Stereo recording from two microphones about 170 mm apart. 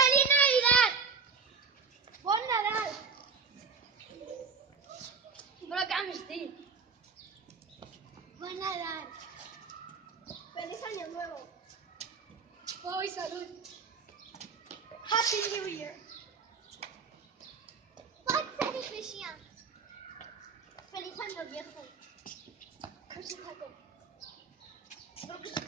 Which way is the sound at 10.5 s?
25° left (ahead or behind).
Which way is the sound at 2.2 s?
20° right (ahead or behind).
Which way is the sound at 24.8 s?
35° left (ahead or behind).